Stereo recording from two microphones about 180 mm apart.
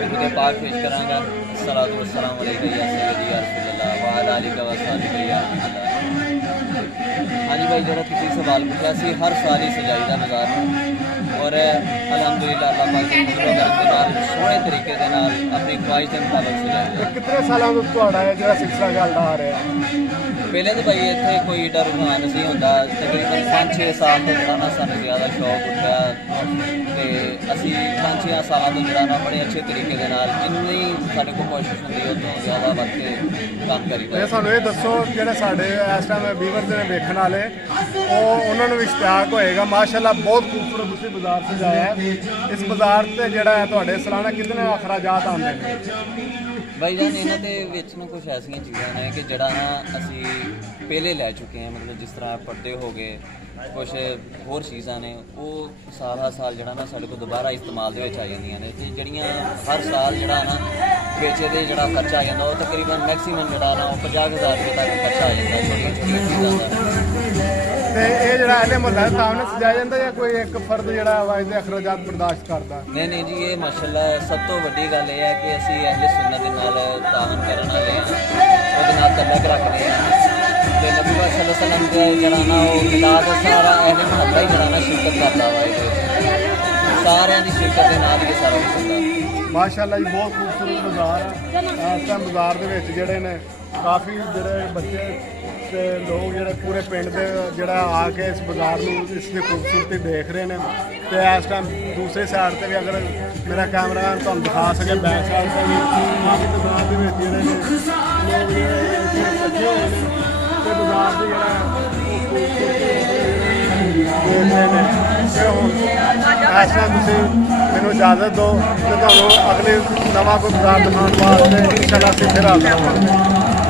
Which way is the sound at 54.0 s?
20° left (ahead or behind).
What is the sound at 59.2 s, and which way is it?
Speech, 15° left (ahead or behind).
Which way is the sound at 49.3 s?
20° left (ahead or behind).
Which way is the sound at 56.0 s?
20° left (ahead or behind).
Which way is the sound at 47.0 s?
50° left (ahead or behind).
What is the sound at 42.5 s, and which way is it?
A man's voice, 5° left (ahead or behind).